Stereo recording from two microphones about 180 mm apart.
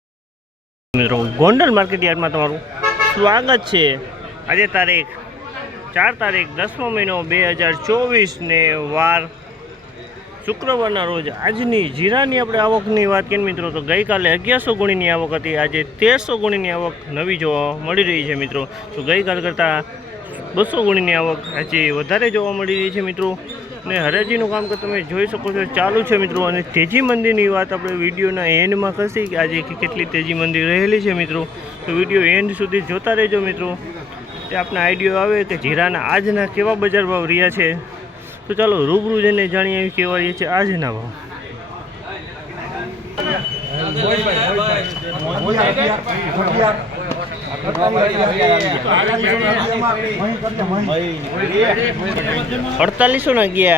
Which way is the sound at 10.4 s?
15° right (ahead or behind).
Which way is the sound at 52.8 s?
5° right (ahead or behind).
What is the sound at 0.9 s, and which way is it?
Speech, 15° right (ahead or behind).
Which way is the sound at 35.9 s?
5° right (ahead or behind).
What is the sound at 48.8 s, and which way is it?
A man's voice, 90° right.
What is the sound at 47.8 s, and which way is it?
A man's voice, 25° right (ahead or behind).